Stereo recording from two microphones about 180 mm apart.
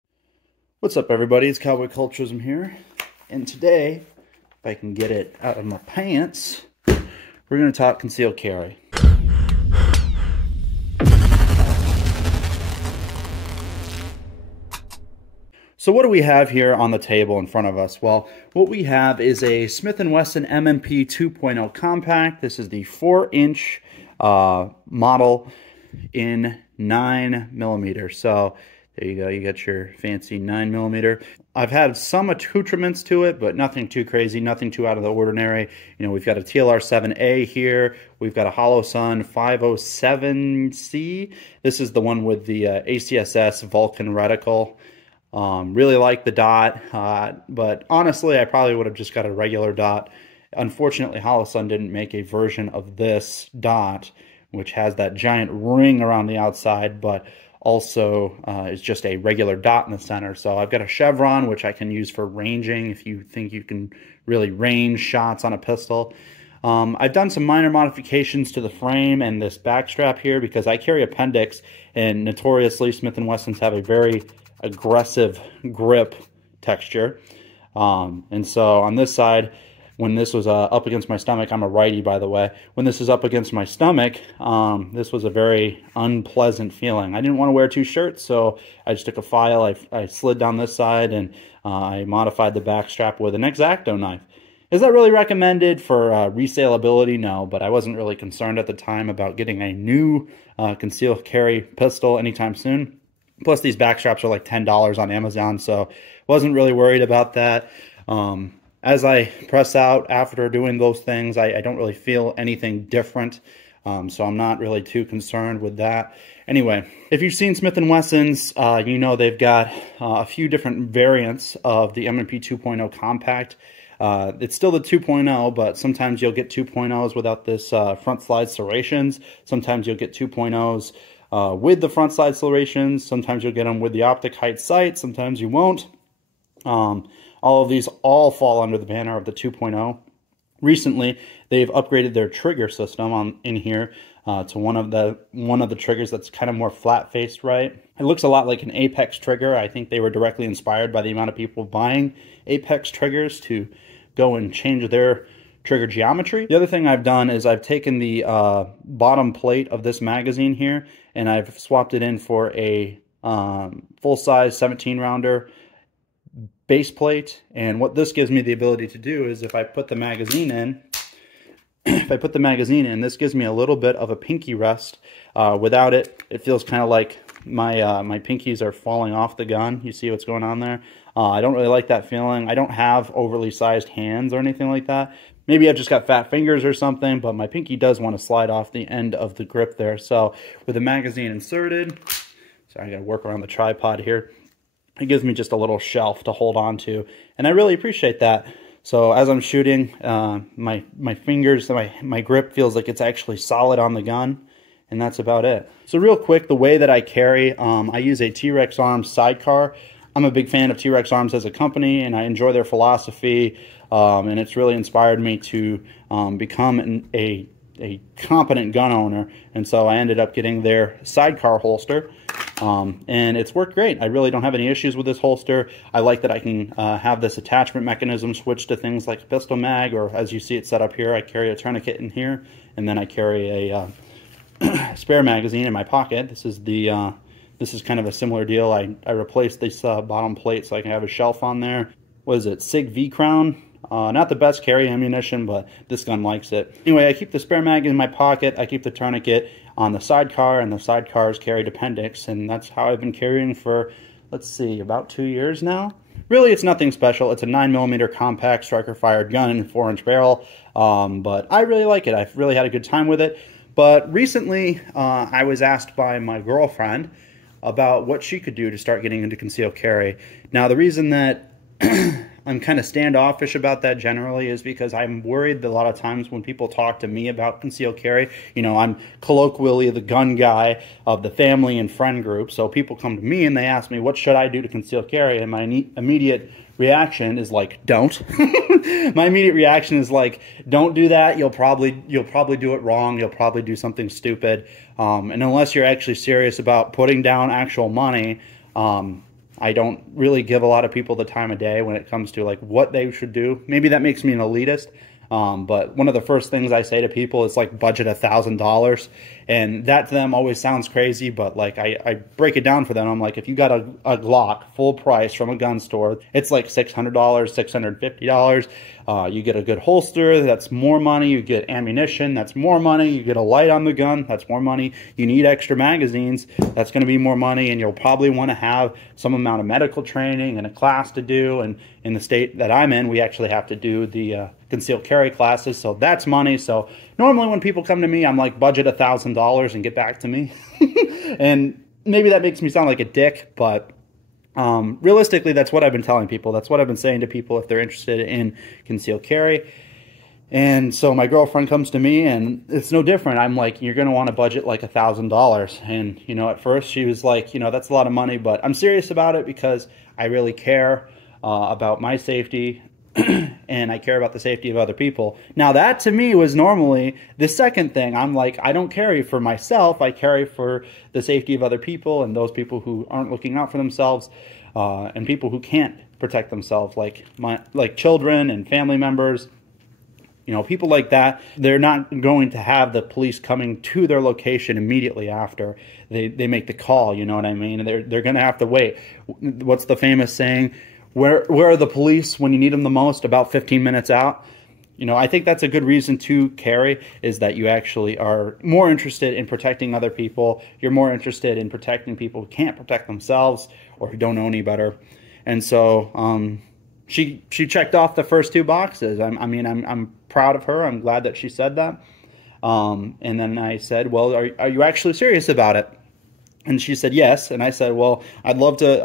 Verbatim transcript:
What's up, everybody? It's Cowboy Culturism here, and today, if I can get it out of my pants, we're going to talk concealed carry. So what do we have here on the table in front of us? Well, what we have is a Smith and Wesson M M P two point oh compact. This is the four inch uh, model in nine millimeter. So there you go, you got your fancy nine millimeter. I've had some accoutrements to it, but nothing too crazy, nothing too out of the ordinary. You know, we've got a T L R seven A here. We've got a Holosun five oh seven C. This is the one with the uh, A C S S Vulcan reticle. Um, really like the dot, uh, but honestly, I probably would have just got a regular dot. Unfortunately, Holosun didn't make a version of this dot, which has that giant ring around the outside, but also uh, is just a regular dot in the center. So I've got a Chevron, which I can use for ranging if you think you can really range shots on a pistol. Um, I've done some minor modifications to the frame and this back strap here because I carry appendix, and notoriously Smith and Wessons have a very aggressive grip texture. Um, and so on this side, when this was uh, up against my stomach, I'm a righty, by the way. When this is up against my stomach, um, this was a very unpleasant feeling. I didn't want to wear two shirts, so I just took a file, I, I slid down this side, and uh, I modified the back strap with an X-Acto knife. Is that really recommended for uh, resaleability? No, but I wasn't really concerned at the time about getting a new uh, concealed carry pistol anytime soon. Plus, these back straps are like ten dollars on Amazon, so wasn't really worried about that. Um, As I press out after doing those things, I, I don't really feel anything different, um, so I'm not really too concerned with that. Anyway, if you've seen Smith and Wessons, uh, you know they've got uh, a few different variants of the M M P two point oh compact. Uh, it's still the two point oh, but sometimes you'll get two point ohs without this uh, front slide serrations. Sometimes you'll get two point ohs uh, with the front slide serrations. Sometimes you'll get them with the optic height sight. Sometimes you won't. Um, All of these all fall under the banner of the two point oh. Recently, they've upgraded their trigger system on in here uh, to one of the one of the triggers that's kind of more flat-faced, right? It looks a lot like an Apex trigger. I think they were directly inspired by the amount of people buying Apex triggers to go and change their trigger geometry. The other thing I've done is I've taken the uh, bottom plate of this magazine here, and I've swapped it in for a um, full-size seventeen rounder base plate. And what this gives me the ability to do is if I put the magazine in, if I put the magazine in, this gives me a little bit of a pinky rest. Uh, without it, it feels kind of like my uh, my pinkies are falling off the gun. You see what's going on there? Uh, I don't really like that feeling. I don't have overly sized hands or anything like that. Maybe I've just got fat fingers or something, but my pinky does want to slide off the end of the grip there. So with the magazine inserted, sorry, I gotta work around the tripod here. It gives me just a little shelf to hold on to, and I really appreciate that. So as I'm shooting, uh, my my fingers, my, my grip feels like it's actually solid on the gun, and that's about it. So real quick, the way that I carry, um, I use a T-Rex Arms sidecar. I'm a big fan of T-Rex Arms as a company, and I enjoy their philosophy, um, and it's really inspired me to um, become an, a a competent gun owner, and so I ended up getting their sidecar holster, um, and it's worked great. I really don't have any issues with this holster. I like that I can uh, have this attachment mechanism switch to things like a pistol mag, or as you see it set up here, I carry a tourniquet in here, and then I carry a uh, spare magazine in my pocket. This is the uh, this is kind of a similar deal. I, I replaced this uh, bottom plate so I can have a shelf on there. What is it, Sig V-Crown? Uh, not the best carry ammunition, but this gun likes it. Anyway, I keep the spare mag in my pocket. I keep the tourniquet on the sidecar, and the sidecar's carried appendix, and that's how I've been carrying for, let's see, about two years now. Really, it's nothing special. It's a nine millimeter compact striker-fired gun and four inch barrel, um, but I really like it. I've really had a good time with it. But recently, uh, I was asked by my girlfriend about what she could do to start getting into concealed carry. Now, the reason that I'm kind of standoffish about that generally is because I'm worried that a lot of times when people talk to me about concealed carry, you know, I'm colloquially the gun guy of the family and friend group. So people come to me and they ask me, what should I do to conceal carry? And my immediate reaction is like, don't. My immediate reaction is like, don't do that. You'll probably you'll probably do it wrong. You'll probably do something stupid. Um, and unless you're actually serious about putting down actual money, um, I don't really give a lot of people the time of day when it comes to like what they should do. Maybe that makes me an elitist, um, but one of the first things I say to people is like budget a thousand dollars, and that to them always sounds crazy. But like I, I break it down for them. I'm like, if you got a, a Glock full price from a gun store, it's like six hundred dollars, six hundred fifty dollars. Uh, you get a good holster, that's more money. You get ammunition, that's more money. You get a light on the gun, that's more money. You need extra magazines, that's going to be more money. And you'll probably want to have some amount of medical training and a class to do. And in the state that I'm in, we actually have to do the uh, concealed carry classes, so that's money. So normally when people come to me, I'm like, budget a thousand dollars and get back to me. And maybe that makes me sound like a dick, but Um, realistically, that's what I've been telling people. That's what I've been saying to people if they're interested in concealed carry. And so my girlfriend comes to me, and it's no different. I'm like, you're going to want to budget like a thousand dollars. And, you know, at first she was like, you know, that's a lot of money, but I'm serious about it because I really care uh, about my safety and I care about the safety of other people. Now that to me was normally the second thing. I'm like, I don't carry for myself. I carry for the safety of other people and those people who aren't looking out for themselves, uh, and people who can't protect themselves, like my like children and family members. You know, people like that, they're not going to have the police coming to their location immediately after they, they make the call, you know what I mean? They're, they're going to have to wait. What's the famous saying? Where, where are the police when you need them the most? About fifteen minutes out. You know, I think that's a good reason to carry, is that you actually are more interested in protecting other people. You're more interested in protecting people who can't protect themselves or who don't know any better. And so um, she she checked off the first two boxes. I'm, I mean, I'm, I'm proud of her. I'm glad that she said that. Um, and then I said, well, are, are you actually serious about it? And she said, yes. And I said, well, I'd love to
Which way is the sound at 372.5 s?
30° left (ahead or behind).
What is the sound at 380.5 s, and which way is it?
Speech, 30° left (ahead or behind).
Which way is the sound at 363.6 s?
40° left (ahead or behind).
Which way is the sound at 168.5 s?
50° left (ahead or behind).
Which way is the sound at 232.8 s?
35° left (ahead or behind).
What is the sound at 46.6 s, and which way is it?
Speech, 50° left (ahead or behind).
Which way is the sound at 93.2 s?
35° left (ahead or behind).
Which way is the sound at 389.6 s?
45° left (ahead or behind).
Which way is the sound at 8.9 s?
Centre (ahead or behind).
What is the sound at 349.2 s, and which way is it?
Speech, 30° left (ahead or behind).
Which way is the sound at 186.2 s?
30° left (ahead or behind).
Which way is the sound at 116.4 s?
45° left (ahead or behind).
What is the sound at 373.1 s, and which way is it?
Speech, 40° left (ahead or behind).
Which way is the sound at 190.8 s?
50° left (ahead or behind).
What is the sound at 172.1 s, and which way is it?
Speech, 20° left (ahead or behind).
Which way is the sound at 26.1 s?
50° left (ahead or behind).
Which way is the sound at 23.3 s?
30° left (ahead or behind).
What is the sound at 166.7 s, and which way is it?
Speech, 30° left (ahead or behind).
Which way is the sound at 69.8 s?
35° left (ahead or behind).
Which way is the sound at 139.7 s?
35° left (ahead or behind).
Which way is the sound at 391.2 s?
30° left (ahead or behind).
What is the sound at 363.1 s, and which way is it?
Throat clearing, 30° left (ahead or behind).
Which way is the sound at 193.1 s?
30° left (ahead or behind).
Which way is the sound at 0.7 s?
20° left (ahead or behind).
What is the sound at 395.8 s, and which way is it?
Speech, 35° left (ahead or behind).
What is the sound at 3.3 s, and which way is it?
Speech, 45° left (ahead or behind).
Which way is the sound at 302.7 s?
40° left (ahead or behind).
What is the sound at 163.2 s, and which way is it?
Speech, 35° left (ahead or behind).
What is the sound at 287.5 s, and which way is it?
Speech, 40° left (ahead or behind).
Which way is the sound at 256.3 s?
35° left (ahead or behind).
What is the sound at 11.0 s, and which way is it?
Music, centre (ahead or behind).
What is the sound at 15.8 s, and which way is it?
Speech, 45° left (ahead or behind).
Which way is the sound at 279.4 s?
30° left (ahead or behind).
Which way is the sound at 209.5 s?
35° left (ahead or behind).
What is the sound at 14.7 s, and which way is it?
Camera, centre (ahead or behind).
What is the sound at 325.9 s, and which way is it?
Speech, 30° left (ahead or behind).